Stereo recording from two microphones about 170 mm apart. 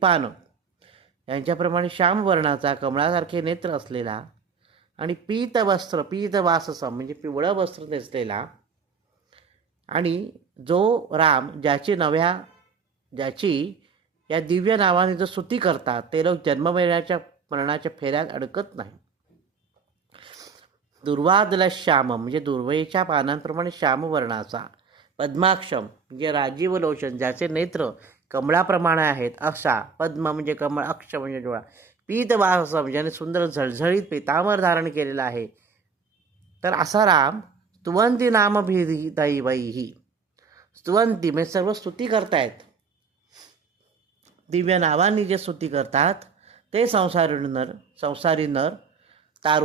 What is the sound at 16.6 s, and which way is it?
Speech, 30° right (ahead or behind).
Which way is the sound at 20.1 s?
30° right (ahead or behind).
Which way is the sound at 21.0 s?
30° right (ahead or behind).